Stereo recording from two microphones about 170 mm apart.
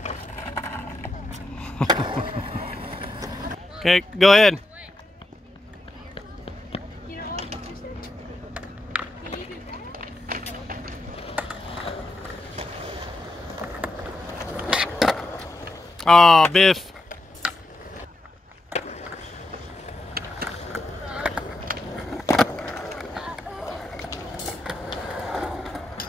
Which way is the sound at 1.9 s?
30° right (ahead or behind).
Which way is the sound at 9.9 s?
55° right (ahead or behind).